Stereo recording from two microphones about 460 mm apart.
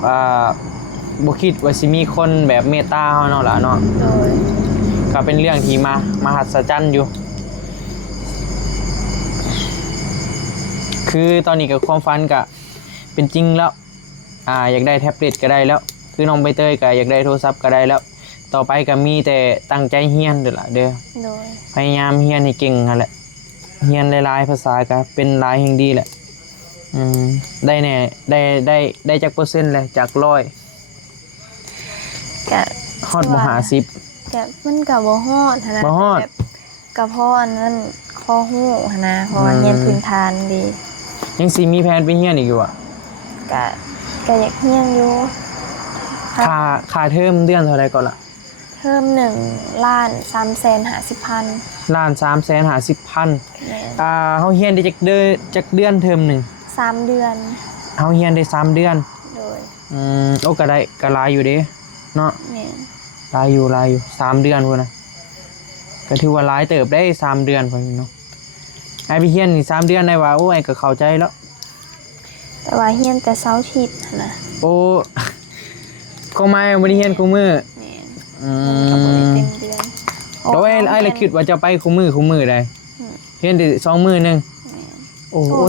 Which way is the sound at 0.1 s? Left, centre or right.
Left.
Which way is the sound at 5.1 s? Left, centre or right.
Left.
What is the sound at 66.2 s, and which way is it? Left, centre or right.
Speech, left.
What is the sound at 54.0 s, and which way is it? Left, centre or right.
Speech, left.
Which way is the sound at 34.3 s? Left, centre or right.
Right.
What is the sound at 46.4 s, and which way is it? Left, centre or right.
Speech, left.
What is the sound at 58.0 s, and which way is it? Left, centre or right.
Speech, left.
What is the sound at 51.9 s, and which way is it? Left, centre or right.
Speech, left.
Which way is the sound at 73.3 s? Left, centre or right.
Right.